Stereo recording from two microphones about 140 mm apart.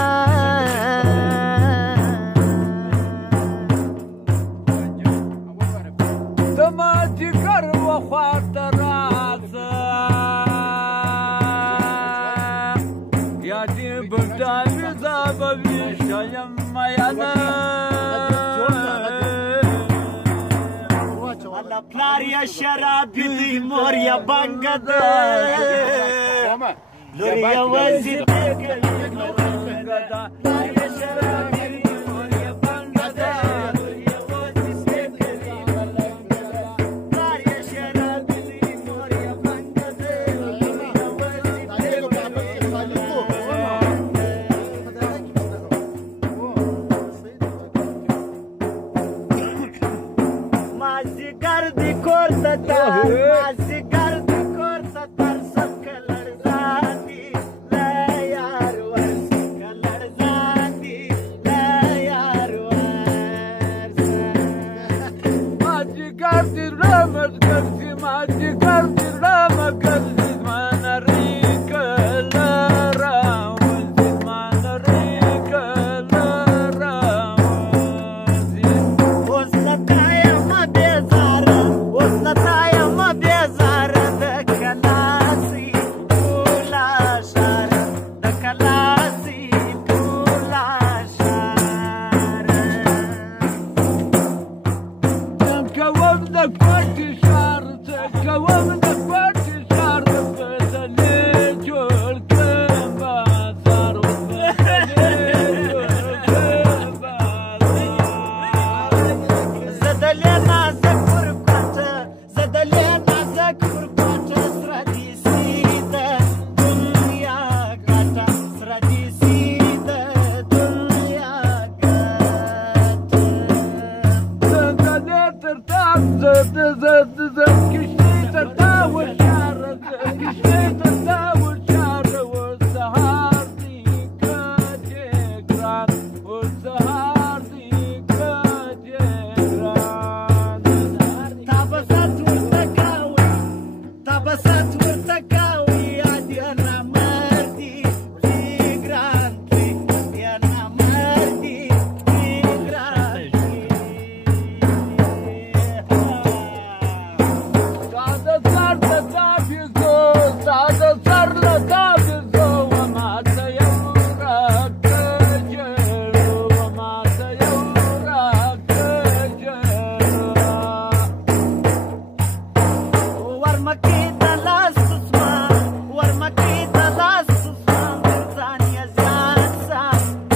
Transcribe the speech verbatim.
Plaria sharabi di moria bangada Loria wazir bangada Plaria sharabi di moria bangada Loria wazir Plaria sharabi di moria bangada Loria wazir Mazigar di corta tar, mazigar di corta tar, sabka larzati, la yaar sabka larzati, la yaar mazigar di ramat karti, mazigar di ramat karti, mana rika lara, mana rika lara, osnataya ma bezara. Osnataya ma bezara da kalasi pula shara da kalasi pula shara Tam kavam da kwati shara kavam da kwati shara bedane jol kamba zaro zadalena zakur Zadalena zakur kata tradisi da dunia kata tradisi da dunia kata Zadalena tertam zada zada zada kişi tertam ve şara kişi tertam ve şara ve zahar dikkace gran ve zahar dikkace gran Tabasat Tabasat urtakawi adiana mardi migranti adiana mardi migranti Sada sarla tabizo sada sarla tabizo wa mata yura kajero wa mata yura kajero war makin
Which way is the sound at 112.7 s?
40° right (ahead or behind).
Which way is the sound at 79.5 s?
55° left (ahead or behind).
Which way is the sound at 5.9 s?
30° right (ahead or behind).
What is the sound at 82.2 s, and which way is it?
Music, 15° left (ahead or behind).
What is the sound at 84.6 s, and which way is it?
Music, 20° left (ahead or behind).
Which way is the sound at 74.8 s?
15° left (ahead or behind).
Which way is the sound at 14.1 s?
35° left (ahead or behind).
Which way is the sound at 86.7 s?
20° left (ahead or behind).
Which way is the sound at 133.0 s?
10° right (ahead or behind).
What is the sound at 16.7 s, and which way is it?
Music, 25° left (ahead or behind).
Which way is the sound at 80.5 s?
65° left (ahead or behind).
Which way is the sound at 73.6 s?
30° left (ahead or behind).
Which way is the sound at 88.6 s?
10° left (ahead or behind).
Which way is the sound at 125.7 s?
20° left (ahead or behind).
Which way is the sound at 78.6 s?
30° left (ahead or behind).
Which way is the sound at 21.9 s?
50° right (ahead or behind).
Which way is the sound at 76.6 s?
5° left (ahead or behind).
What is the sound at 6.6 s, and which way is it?
Music, 40° left (ahead or behind).